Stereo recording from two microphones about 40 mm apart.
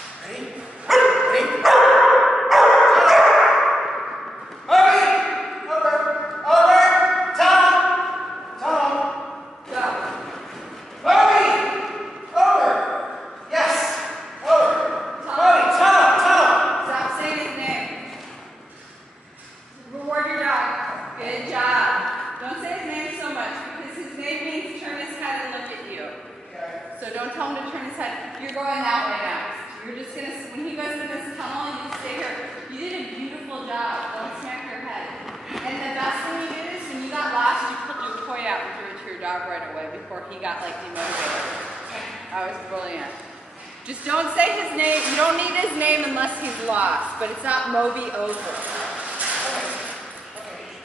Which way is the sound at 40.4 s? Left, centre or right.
Right.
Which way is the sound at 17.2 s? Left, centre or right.
Centre.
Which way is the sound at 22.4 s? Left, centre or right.
Right.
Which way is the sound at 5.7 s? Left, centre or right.
Centre.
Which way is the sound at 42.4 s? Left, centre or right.
Right.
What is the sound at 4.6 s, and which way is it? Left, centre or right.
Basketball bounce, centre.